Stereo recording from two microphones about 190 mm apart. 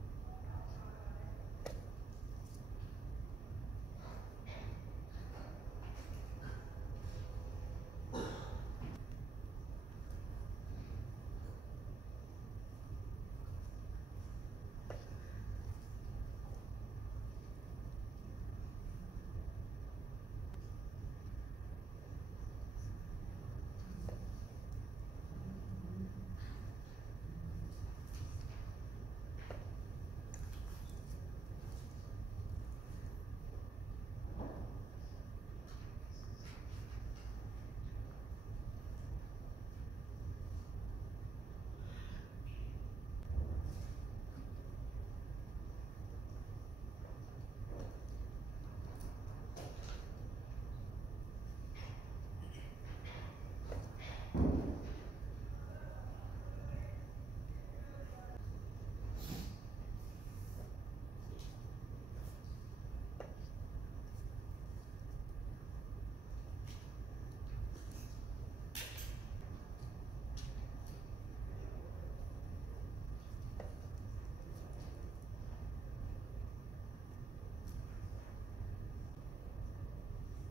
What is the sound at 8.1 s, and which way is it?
Snort, 25° left (ahead or behind).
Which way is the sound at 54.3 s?
70° left (ahead or behind).